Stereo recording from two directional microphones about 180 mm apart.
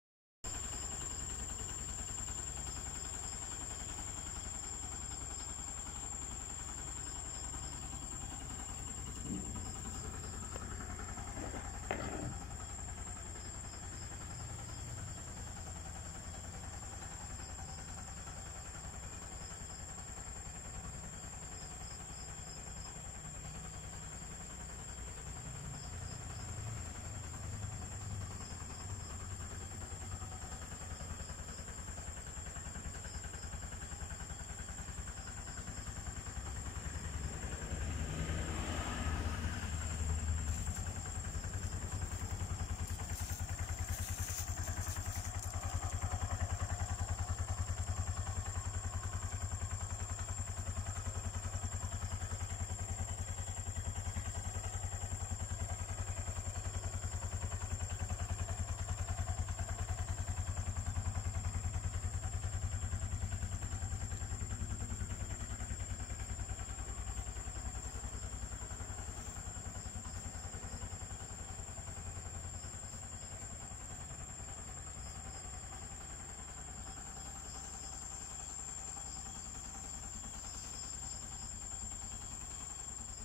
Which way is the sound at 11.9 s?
70° left (ahead or behind).